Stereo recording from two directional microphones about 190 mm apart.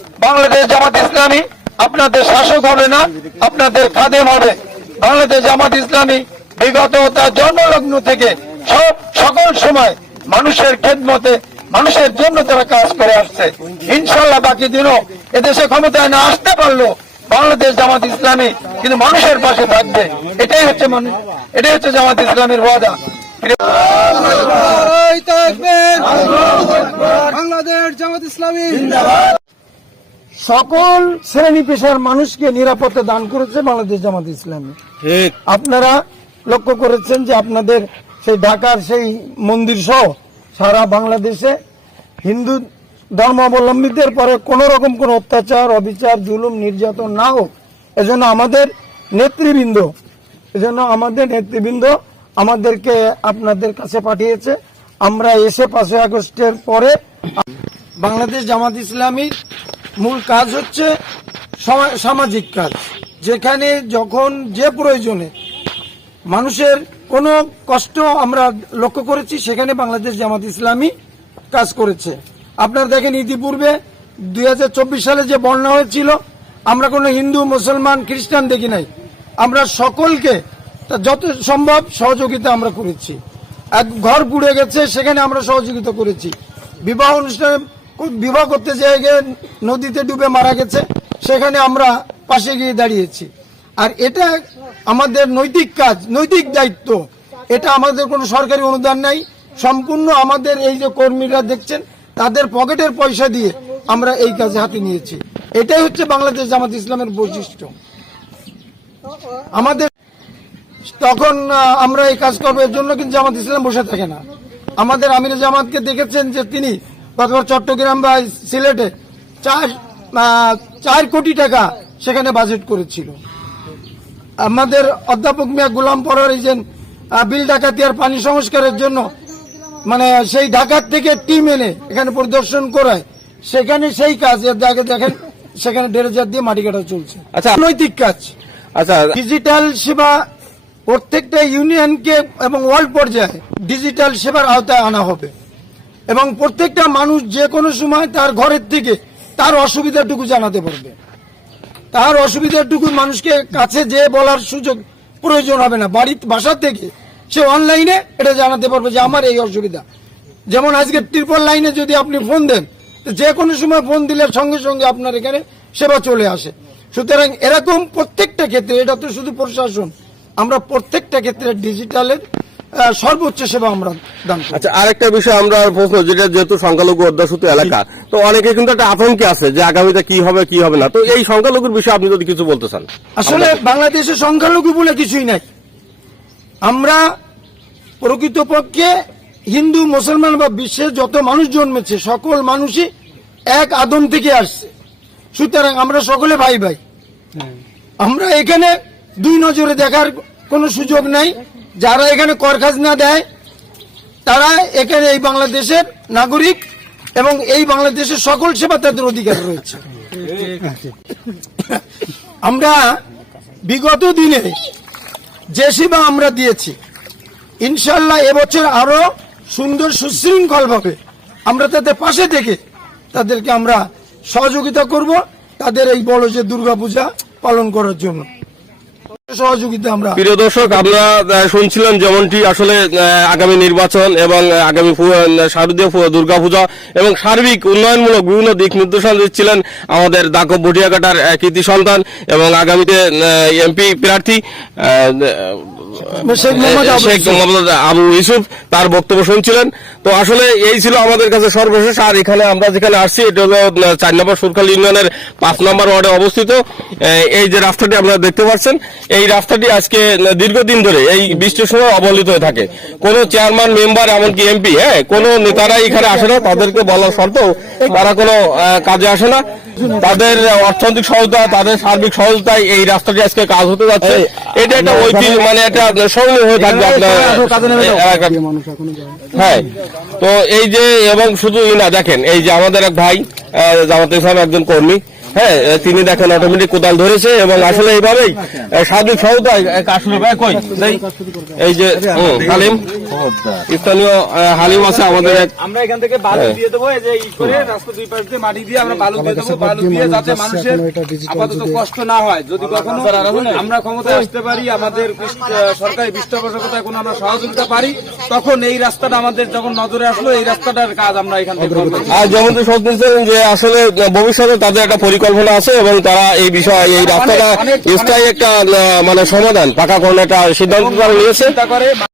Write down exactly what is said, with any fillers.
বাংলাদেশ জামাত ইসলামী আপনাদের শাসক হবে না, আপনাদের খাদেম হবে। বাংলাদেশ জামাত ইসলামী বিগত তার জন্মলগ্ন থেকে সব সকল সময় মানুষের খেদমতে, মানুষের জন্য তারা কাজ করে আসছে। ইনশাল্লাহ বাকি দিনও এদেশে ক্ষমতায় না আসতে পারলো বাংলাদেশ জামাত ইসলামী কিন্তু মানুষের পাশে থাকবে। এটাই হচ্ছে মানুষ, এটাই হচ্ছে জামাত ইসলামের ওয়াদা। বাংলাদেশ জামাত ইসলামী সকল শ্রেণী পেশার মানুষকে নিরাপত্তা দান করেছে বাংলাদেশ জামাত ইসলামী। আপনারা লক্ষ্য করেছেন যে আপনাদের সেই ঢাকার সেই মন্দির সহ সারা বাংলাদেশে হিন্দু ধর্মাবলম্বীদের পরে কোন রকম কোন অত্যাচার, অবিচার, জুলুম, নির্যাতন না হোক, এজন্য আমাদের নেতৃবৃন্দ এজন্য আমাদের নেতৃবৃন্দ আমাদেরকে আপনাদের কাছে পাঠিয়েছে। আমরা এসে পাঁচই আগস্টের পরে বাংলাদেশ জামাত ইসলামীর মূল কাজ হচ্ছে সামাজিক কাজ, যেখানে যখন যে প্রয়োজনে মানুষের কোনো কষ্ট আমরা লক্ষ্য করেছি সেখানে বাংলাদেশ জামাত ইসলামী কাজ করেছে। আপনারা দেখেন ইতিপূর্বে দুই হাজার চব্বিশ সালে যে বন্যা হয়েছিল, আমরা কোনো হিন্দু, মুসলমান, খ্রিস্টান দেখি নাই, আমরা সকলকে যত সম্ভব সহযোগিতা আমরা করেছি। এক ঘর পুড়ে গেছে সেখানে আমরা সহযোগিতা করেছি। বিবাহ অনুষ্ঠানে বিবাহ করতে যেয়ে গিয়ে নদীতে ডুবে মারা গেছে, সেখানে আমরা পাশে গিয়ে দাঁড়িয়েছি। আর এটা আমাদের নৈতিক কাজ, নৈতিক দায়িত্ব। এটা আমাদের কোনো সরকারি অনুদান নাই, সম্পূর্ণ আমাদের এই যে কর্মীরা দেখছেন তাদের পকেটের পয়সা দিয়ে আমরা এই কাজে হাতে নিয়েছি। এটাই হচ্ছে বাংলাদেশ জামাত ইসলামের বৈশিষ্ট্য। আমাদের তখন আমরা এই কাজ করবো, এর জন্য কিন্তু জামাত ইসলাম বসে থাকে না। আমাদের আমির জামাতকে দেখেছেন যে তিনি গতবার চট্টগ্রাম বা সিলেটে চার চার কোটি টাকা সেখানে বাজেট করেছিল। আমাদের অধ্যাপক মিয়া গোলাম পরোয়ার এই যে বিল ডাকাতি আর পানি সংস্কারের জন্য মানে সেই ঢাকার থেকে টিম এনে এখানে পরিদর্শন করায়, সেখানে সেই কাজ দেখেন সেখানে দেড় হাজার দিয়ে মাটি কাটা চলছে। আচ্ছা, নৈতিক কাজ। আচ্ছা, ডিজিটাল সেবা প্রত্যেকটা ইউনিয়নকে এবং ওয়ার্ল্ড পর্যায়ে ডিজিটাল সেবার আওতায় আনা হবে এবং প্রত্যেকটা মানুষ যে কোনো সময় তার ঘরের থেকে তার অসুবিধাটুকু জানাতে পারবে। তার অসুবিধাটুকু মানুষকে কাছে যে বলার সুযোগ প্রয়োজন হবে না, বাড়ির বাসা থেকে সে অনলাইনে এটা জানাতে পারবে যে আমার এই অসুবিধা। যেমন আজকে ট্রিপল লাইনে যদি আপনি ফোন দেন যে কোনো সময় ফোন দিলে সঙ্গে সঙ্গে আপনার এখানে সেবা চলে আসে। সুতরাং এরকম প্রত্যেকটা ক্ষেত্রে, এটা তো শুধু প্রশাসন, আমরা প্রত্যেকটা ক্ষেত্রে ডিজিটালের সর্বোচ্চ সেবা আমরা দান করি। আচ্ছা, আরেকটা বিষয় আমরা প্রশ্ন, যেটা যেহেতু সংখ্যালঘু অধ্যুষিত এলাকা, তো অনেকে কিন্তু একটা আতঙ্কে আছে যে আগামীতে কি হবে কি হবে না, তো এই সংখ্যালঘুর বিষয়ে আপনি যদি কিছু বলতে চান। আসলে বাংলাদেশে সংখ্যালঘু বলে কিছুই নাই। আমরা প্রকৃতপক্ষে হিন্দু, মুসলমান বা বিশ্বের যত মানুষ জন্মেছে সকল মানুষই এক আদম থেকে আসছে। সুতরাং আমরা সকলে ভাই ভাই। আমরা এখানে দুই নজরে দেখার কোনো সুযোগ নাই। যারা এখানে কর খাজনা দেয় তারা এখানে এই বাংলাদেশের নাগরিক এবং এই বাংলাদেশের সকল সেবা তাদের অধিকার রয়েছে। আমরা বিগত দিনে যে সেবা আমরা দিয়েছি, ইনশাল্লাহ এবছর আরো সুন্দর সুশৃঙ্খল ভাবে আমরা তাদের পাশে থেকে তাদেরকে আমরা সহযোগিতা করব, তাদের এই বড় যে দুর্গাপূজা পালন করার জন্য সহযোগিতা আমরা। প্রিয় দর্শক, আমরা শুনছিলাম যেমনটি আসলে আগামী নির্বাচন এবং আগামী শারদীয় দুর্গাপূজা এবং সার্বিক উন্নয়নমূলক বিভিন্ন দিক নির্দেশনা দিচ্ছিলেন আমাদের দাকব ভটিয়াঘাটার কৃতি সন্তান এবং আগামীতে এমপি প্রার্থী শেখ মোহাম্মদ আবু ইউসুফ, তার বক্তব্য শুনছিলেন। তো আসলে এই ছিল আমাদের কাছে সর্বশেষ। আর এখানে আমরা যেখানে আসছি এটা হলো চার নম্বর সুরখালী ইউনিয়নের পাঁচ নম্বর ওয়ার্ডে অবস্থিত। এই যে রাস্তাটি আপনারা দেখতে পাচ্ছেন, এই রাস্তাটি আজকে দীর্ঘদিন ধরে এই বৃষ্টির সময় অবহেলিত হয়ে থাকে। কোন চেয়ারম্যান, মেম্বার, এমনকি এমপি, হ্যাঁ কোন নেতারা এখানে আসে না। তাদেরকে বলা সত্ত্বেও তারা কোনো কাজে আসে না। তাদের অর্থনৈতিক সহায়তা, তাদের সার্বিক সহায়তায় এই রাস্তাটি আজকে কাজ হতে যাচ্ছে। এটা একটা ঐতিহ্য, মানে একটা স্মরণীয় হয়ে থাকবে আপনার। হ্যাঁ, তো এই যে, এবং শুধু না, দেখেন এই যে আমাদের এক ভাই জামাতে ইসলাম একজন কর্মী, হ্যাঁ তিনি দেখেন অটোমেটিক কোদাল ধরেছে এবং আসলে এইভাবেই সার্বিক সহায়তায় এই যে হালিম, স্থানীয় হালিম আছে আমাদের। আমরা এখান থেকে বালু দিয়ে দেবো, এই যে করে রাস্তা দুই পাশ দিয়ে মাটি দিয়ে আমরা বালু দিয়ে দেবো, বালু দিয়ে যাতে মানুষের আপাতত কষ্ট না হয়। যদি কখনো আমরা ক্ষমতায় আসতে পারি, আমাদের সরকারি পৃষ্ঠপোষকতায় কোনো আমরা সহযোগিতা পারি, তখন এই রাস্তাটা আমাদের যখন নজরে আসলো, এই রাস্তাটার কাজ আমরা এখান থেকে করবো। আর যেমন শুনতেছেন যে আসলে ভবিষ্যতে তাদের একটা পরিকল্পনা আছে এবং তারা এই বিষয়ে এই রাস্তাটা স্থায়ী একটা মানে সমাধান পাকা করার একটা সিদ্ধান্ত তারা নিয়েছে।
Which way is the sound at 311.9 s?
15° left (ahead or behind).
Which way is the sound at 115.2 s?
25° left (ahead or behind).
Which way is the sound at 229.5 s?
25° left (ahead or behind).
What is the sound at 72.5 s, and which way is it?
A man's voice, 15° left (ahead or behind).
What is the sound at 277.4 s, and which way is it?
Speech, 25° left (ahead or behind).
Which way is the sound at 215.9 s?
10° left (ahead or behind).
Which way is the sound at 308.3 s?
15° left (ahead or behind).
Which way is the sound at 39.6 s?
35° left (ahead or behind).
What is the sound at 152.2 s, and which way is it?
A man's voice, 30° left (ahead or behind).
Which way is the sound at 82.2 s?
25° left (ahead or behind).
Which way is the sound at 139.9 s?
10° left (ahead or behind).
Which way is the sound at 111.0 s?
5° left (ahead or behind).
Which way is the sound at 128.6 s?
5° left (ahead or behind).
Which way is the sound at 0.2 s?
5° left (ahead or behind).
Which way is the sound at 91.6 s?
Centre (ahead or behind).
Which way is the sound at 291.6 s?
10° left (ahead or behind).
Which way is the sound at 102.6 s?
20° left (ahead or behind).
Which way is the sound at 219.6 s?
30° left (ahead or behind).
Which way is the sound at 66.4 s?
30° left (ahead or behind).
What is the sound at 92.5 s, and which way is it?
Speech, 20° left (ahead or behind).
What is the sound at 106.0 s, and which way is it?
A man's voice, centre (ahead or behind).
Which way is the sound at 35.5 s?
15° left (ahead or behind).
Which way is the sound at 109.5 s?
Centre (ahead or behind).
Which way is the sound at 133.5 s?
30° left (ahead or behind).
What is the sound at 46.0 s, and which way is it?
A man's voice, 20° left (ahead or behind).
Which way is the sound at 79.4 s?
5° left (ahead or behind).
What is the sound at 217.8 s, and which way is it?
A man's voice, 5° left (ahead or behind).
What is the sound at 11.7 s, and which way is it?
A man's voice, centre (ahead or behind).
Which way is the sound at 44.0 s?
20° left (ahead or behind).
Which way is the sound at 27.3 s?
10° left (ahead or behind).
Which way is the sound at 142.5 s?
10° left (ahead or behind).